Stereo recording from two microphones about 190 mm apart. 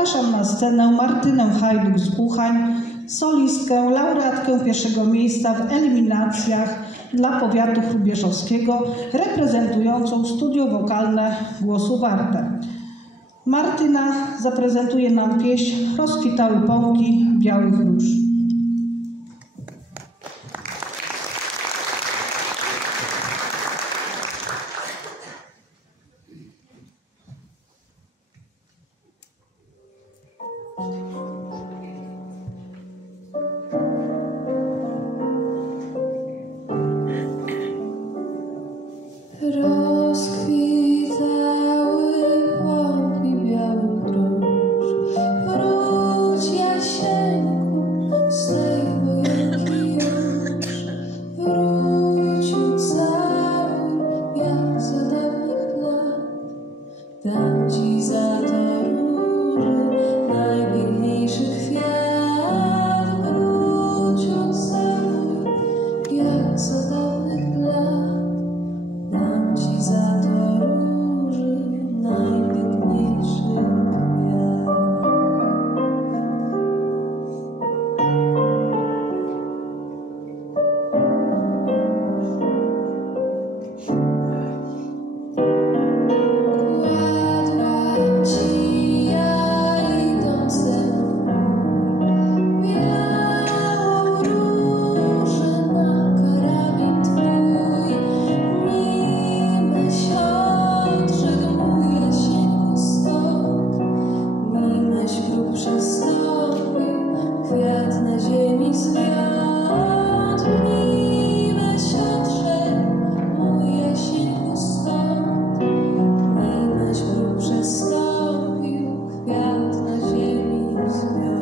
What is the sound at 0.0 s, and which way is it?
A woman's voice, 35° left (ahead or behind).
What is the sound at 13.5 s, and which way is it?
A woman's voice, 35° left (ahead or behind).